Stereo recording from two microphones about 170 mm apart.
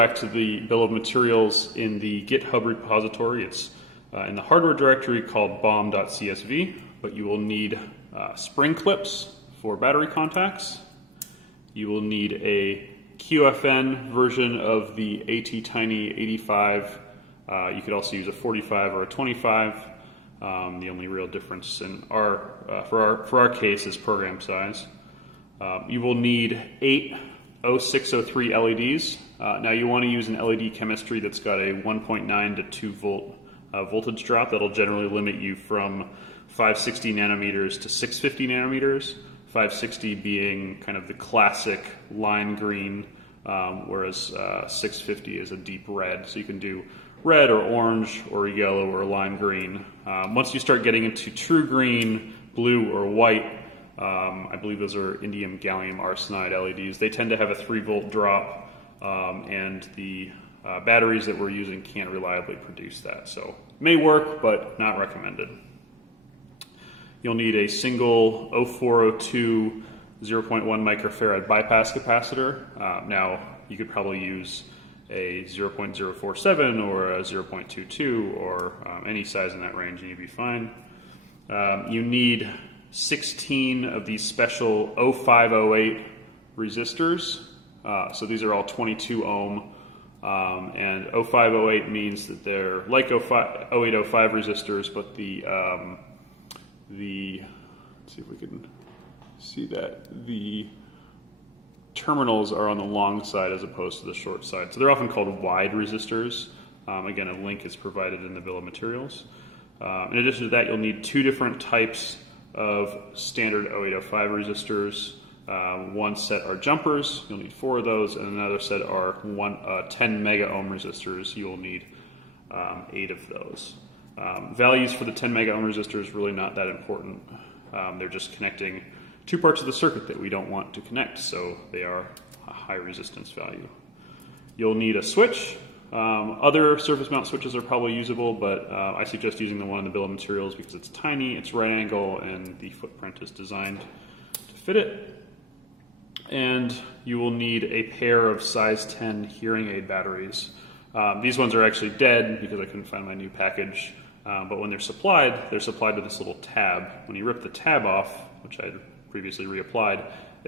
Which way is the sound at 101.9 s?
35° left (ahead or behind).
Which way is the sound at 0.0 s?
40° left (ahead or behind).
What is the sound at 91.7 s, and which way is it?
Speech, 40° left (ahead or behind).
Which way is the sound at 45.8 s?
40° left (ahead or behind).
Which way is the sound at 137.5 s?
40° left (ahead or behind).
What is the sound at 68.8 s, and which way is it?
Speech, 40° left (ahead or behind).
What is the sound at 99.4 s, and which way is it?
Speech, 35° left (ahead or behind).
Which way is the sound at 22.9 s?
40° left (ahead or behind).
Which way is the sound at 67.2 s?
40° left (ahead or behind).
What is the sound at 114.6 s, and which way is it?
A man's voice, 45° left (ahead or behind).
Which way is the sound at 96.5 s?
40° left (ahead or behind).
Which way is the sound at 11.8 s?
40° left (ahead or behind).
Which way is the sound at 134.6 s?
40° left (ahead or behind).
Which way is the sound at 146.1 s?
40° left (ahead or behind).